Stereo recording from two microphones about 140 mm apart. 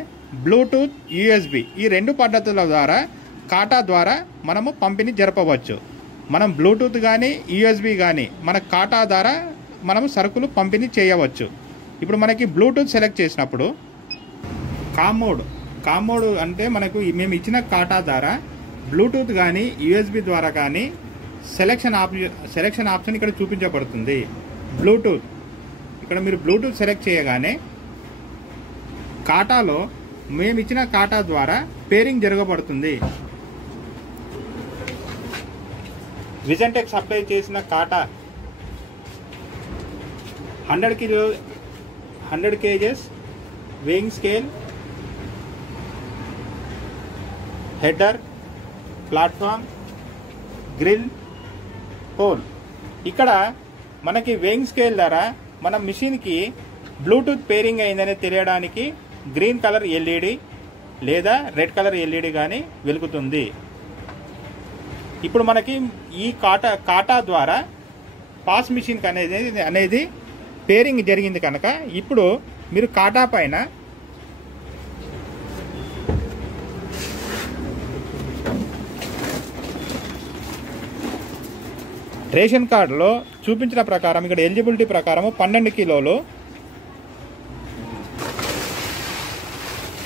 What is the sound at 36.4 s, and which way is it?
Speech, 50° right (ahead or behind).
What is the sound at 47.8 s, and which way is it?
Speech, 40° right (ahead or behind).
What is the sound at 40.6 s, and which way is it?
Speech, 60° right (ahead or behind).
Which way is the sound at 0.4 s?
70° left (ahead or behind).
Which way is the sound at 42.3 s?
50° right (ahead or behind).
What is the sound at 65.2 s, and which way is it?
Speech, 50° right (ahead or behind).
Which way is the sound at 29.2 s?
90° right.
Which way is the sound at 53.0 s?
50° right (ahead or behind).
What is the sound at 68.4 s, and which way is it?
A man's voice, 55° right (ahead or behind).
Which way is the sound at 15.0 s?
90° right.